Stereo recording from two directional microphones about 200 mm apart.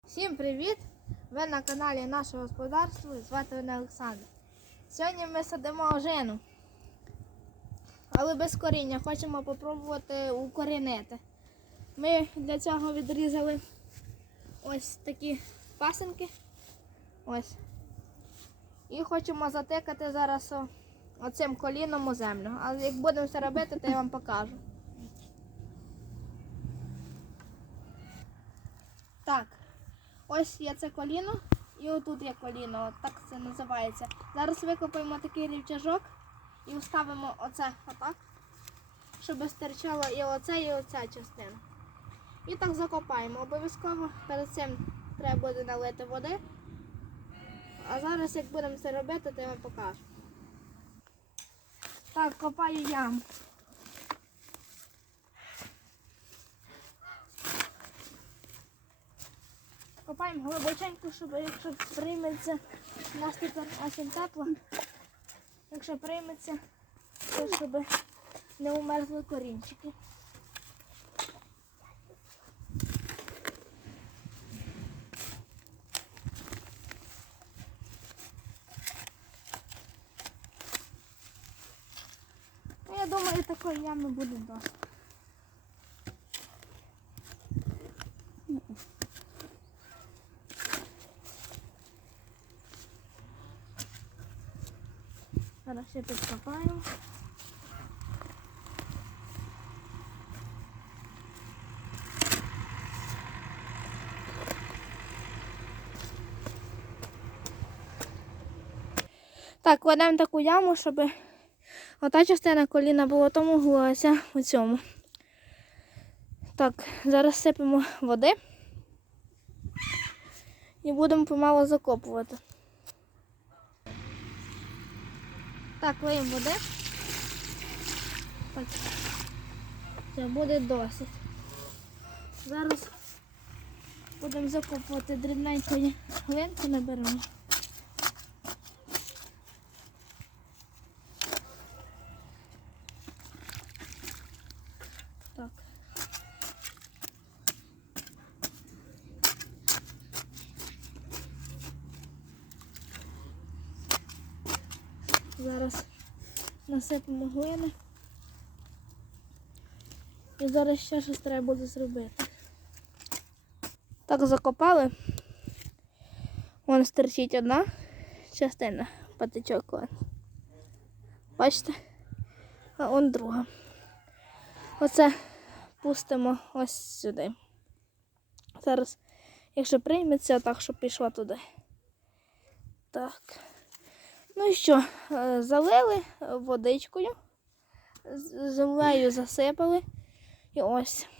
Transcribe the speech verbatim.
Всім привіт! Ви на каналі Наше Господарство, звати мене Олександр. Сьогодні ми садимо ожину, але без коріння, хочемо спробувати укорінити. Ми для цього відрізали ось такі пасинки. Ось. І хочемо затикати зараз оцим коліном у землю. Але як будемо це робити, то я вам покажу. Так. Ось є це коліно і отут є коліно, так це називається. Зараз викопаємо такий рівчажок і вставимо оце отак, щоб стирчало і оце, і оця частина. І так закопаємо. Обов'язково перед цим треба буде налити води. А зараз, як будемо це робити, то я вам покажу. Так, копаю яму. Копаємо глибоченько, щоб якщо прийметься, у нас тут осінь тепла, якщо прийметься, то щоб не умерзли корінчики. Я думаю, такої ями буде досить. Зараз ще підкопаємо. Так, кладемо таку яму, щоб ота частина коліна була тому глася у цьому. Так, зараз сипемо води і будемо помало закопувати. Так, лиємо води. Так, це буде досить. Зараз будемо закопувати дрібненької глинки, наберемо. Так. Зараз насипемо глини. І зараз ще щось треба буде зробити. Так, закопали. Вон стирчить одна частина, патичок. Бачите? А он друга. Оце пустимо ось сюди. Зараз, якщо прийметься, так, щоб пішла туди. Так. Ну і що, залили водичкою, землею засипали. І ось,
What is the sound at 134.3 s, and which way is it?
Speech, centre (ahead or behind).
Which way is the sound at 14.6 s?
35° right (ahead or behind).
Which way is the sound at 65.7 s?
10° right (ahead or behind).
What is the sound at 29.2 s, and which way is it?
A woman's voice, 25° right (ahead or behind).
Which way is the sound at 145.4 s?
20° left (ahead or behind).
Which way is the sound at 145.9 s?
15° left (ahead or behind).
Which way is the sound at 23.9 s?
20° right (ahead or behind).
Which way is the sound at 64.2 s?
15° right (ahead or behind).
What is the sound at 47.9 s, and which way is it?
A woman's voice, 25° right (ahead or behind).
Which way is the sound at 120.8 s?
Centre (ahead or behind).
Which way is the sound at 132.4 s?
15° right (ahead or behind).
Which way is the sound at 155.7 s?
15° left (ahead or behind).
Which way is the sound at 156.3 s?
25° left (ahead or behind).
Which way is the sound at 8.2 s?
20° right (ahead or behind).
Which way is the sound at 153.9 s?
20° left (ahead or behind).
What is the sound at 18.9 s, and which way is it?
Speech, 15° right (ahead or behind).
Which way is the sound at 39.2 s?
25° right (ahead or behind).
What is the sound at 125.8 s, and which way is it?
Speech, 20° right (ahead or behind).